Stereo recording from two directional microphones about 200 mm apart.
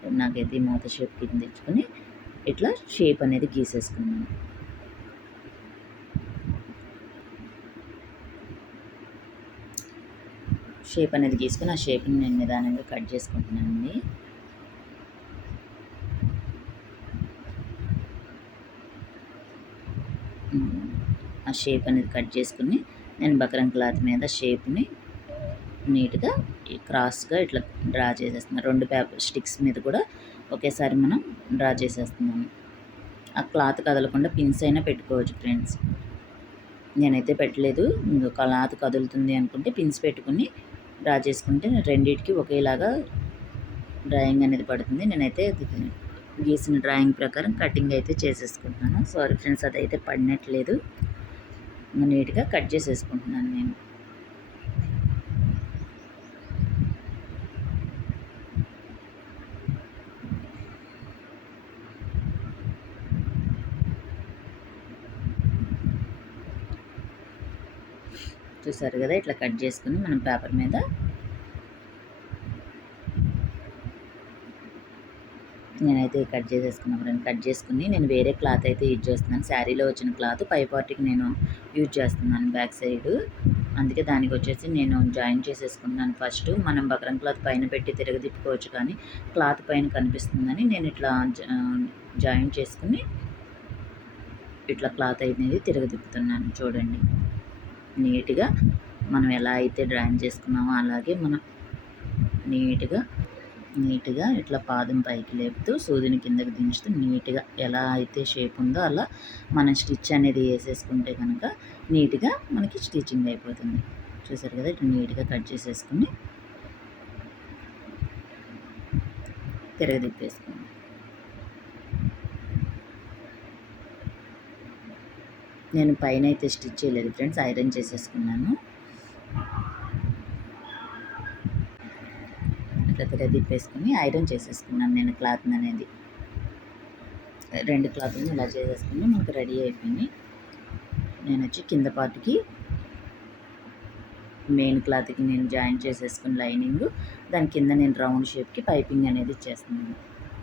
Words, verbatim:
నాకైతే ఈ మూత షేప్ కింద తెచ్చుకొని ఇట్లా షేప్ అనేది గీసేసుకున్నాను. షేప్ అనేది గీసుకొని ఆ షేప్ని నేను నిదానంగా కట్ చేసుకుంటున్నానండి. ఆ షేప్ అనేది కట్ చేసుకుని నేను బక్రం క్లాత్ మీద షేప్ని నీట్గా క్రాస్గా ఇట్లా డ్రా చేసేస్తున్నాను. రెండు పేపర్ స్టిక్స్ మీద కూడా ఒకేసారి మనం డ్రా చేసేస్తున్నాను. ఆ క్లాత్ కదలకుండా పిన్స్ అయినా పెట్టుకోవచ్చు ఫ్రెండ్స్. నేనైతే పెట్టలేదు. క్లాత్ కదులుతుంది అనుకుంటే పిన్స్ పెట్టుకుని డ్రా చేసుకుంటే రెండింటికి ఒకేలాగా డ్రాయింగ్ అనేది పడుతుంది. నేనైతే గీసిన డ్రాయింగ్ ప్రకారం కటింగ్ అయితే చేసేసుకుంటున్నాను. సారీ ఫ్రెండ్స్, అదైతే పడినట్లేదు. నీట్గా కట్ చేసేసుకుంటున్నాను నేను. చూసారు కదా, ఇట్లా కట్ చేసుకుని మనం పేపర్ మీద నేనైతే కట్ చేసేసుకున్నాను ఫ్రెండ్. కట్ చేసుకుని నేను వేరే క్లాత్ అయితే యూజ్ చేస్తున్నాను. శారీలో వచ్చిన క్లాత్ పై పార్టీకి నేను యూజ్ చేస్తున్నాను బ్యాక్ సైడ్. అందుకే దానికి వచ్చేసి నేను జాయిన్ చేసేసుకున్నాను. ఫస్ట్ మనం బక్రం క్లాత్ పైన పెట్టి తిరగదిప్పుకోవచ్చు, కానీ క్లాత్ పైన కనిపిస్తుందని నేను ఇట్లా జాయిన్ చేసుకుని ఇట్లా క్లాత్ అనేది తిరగదిప్పుతున్నాను. చూడండి, నీట్గా మనం ఎలా అయితే డ్రాయింగ్ చేసుకున్నామో అలాగే మనం నీట్గా నీట్గా ఇట్లా పాదం పైకి లేపుతూ సూదిని కిందకి దించుతూ నీట్గా ఎలా అయితే షేప్ ఉందో అలా మనం స్టిచ్ అనేది వేసేసుకుంటే కనుక నీట్గా మనకి స్టిచ్చింగ్ అయిపోతుంది. చూసారు కదా, ఇట్లా నీట్గా కట్ చేసేసుకుని తిరగదిప్పేసుకోండి. నేను పైన అయితే స్టిచ్ చేయలేదు ఫ్రెండ్స్, ఐరన్ చేసేసుకున్నాను. ఇట్లా తిరగదిప్పేసుకుని ఐరన్ చేసేసుకున్నాను నేను క్లాత్ అనేది. రెండు క్లాత్ని ఇలా చేసేసుకుని మనకు రెడీ అయిపోయింది. నేను వచ్చి కింద పార్ట్కి మెయిన్ క్లాత్కి నేను జాయిన్ చేసేసుకుని లైనింగ్, దాని కింద నేను రౌండ్ షేప్కి పైపింగ్ అనేది ఇచ్చేస్తున్నాను.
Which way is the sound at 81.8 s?
5° left (ahead or behind).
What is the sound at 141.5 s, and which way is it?
Speech, 15° left (ahead or behind).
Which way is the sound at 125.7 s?
15° left (ahead or behind).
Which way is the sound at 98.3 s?
5° left (ahead or behind).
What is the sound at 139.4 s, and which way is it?
Speech, 5° left (ahead or behind).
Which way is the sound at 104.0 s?
10° left (ahead or behind).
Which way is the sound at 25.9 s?
5° left (ahead or behind).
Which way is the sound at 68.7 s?
Centre (ahead or behind).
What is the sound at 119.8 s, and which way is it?
Speech, 15° left (ahead or behind).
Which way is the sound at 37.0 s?
Centre (ahead or behind).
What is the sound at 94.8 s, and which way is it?
Speech, 5° left (ahead or behind).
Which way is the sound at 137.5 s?
15° left (ahead or behind).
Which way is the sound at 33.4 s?
Centre (ahead or behind).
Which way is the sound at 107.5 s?
10° left (ahead or behind).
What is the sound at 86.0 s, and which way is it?
Speech, 5° left (ahead or behind).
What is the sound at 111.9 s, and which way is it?
Speech, 10° left (ahead or behind).